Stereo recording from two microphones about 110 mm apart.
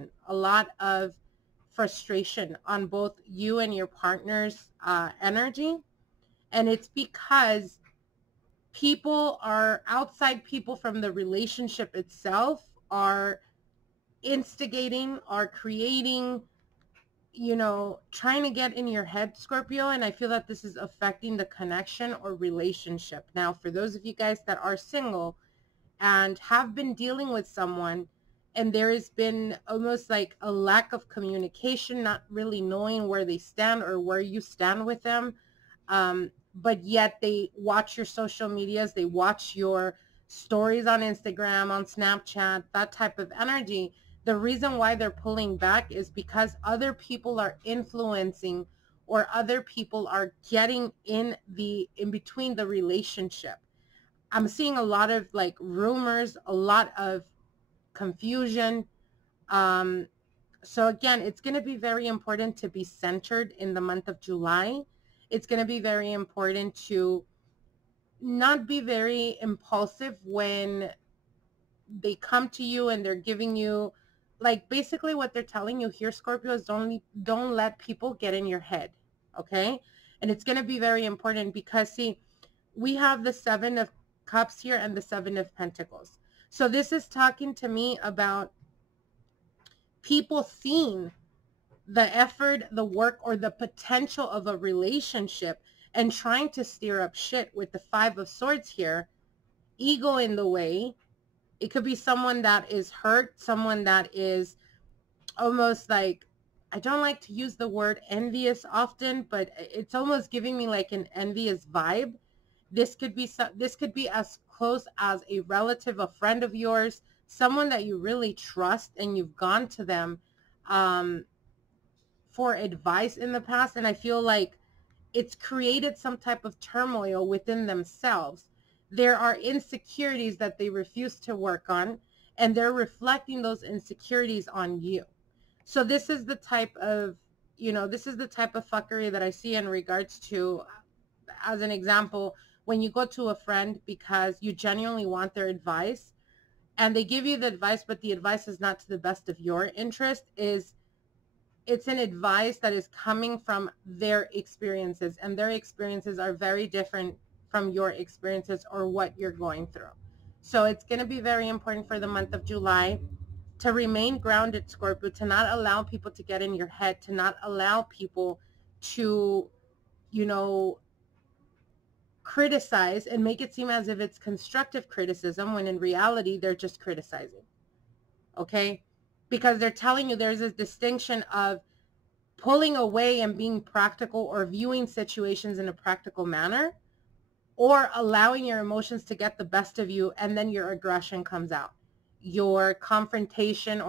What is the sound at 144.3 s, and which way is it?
Speech, 25° left (ahead or behind).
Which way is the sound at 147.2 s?
25° left (ahead or behind).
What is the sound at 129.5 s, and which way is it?
Speech, 25° left (ahead or behind).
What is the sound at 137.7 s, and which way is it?
Speech, 25° left (ahead or behind).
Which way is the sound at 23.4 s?
20° left (ahead or behind).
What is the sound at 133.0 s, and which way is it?
Speech, 25° left (ahead or behind).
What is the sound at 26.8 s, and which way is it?
Speech, 20° left (ahead or behind).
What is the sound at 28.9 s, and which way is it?
Speech, 25° left (ahead or behind).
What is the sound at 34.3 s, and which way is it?
Speech, 20° left (ahead or behind).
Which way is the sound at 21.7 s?
25° left (ahead or behind).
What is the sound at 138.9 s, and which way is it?
Speech, 15° left (ahead or behind).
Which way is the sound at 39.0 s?
25° left (ahead or behind).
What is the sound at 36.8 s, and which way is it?
Speech, 25° left (ahead or behind).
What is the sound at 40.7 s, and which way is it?
Speech, 20° left (ahead or behind).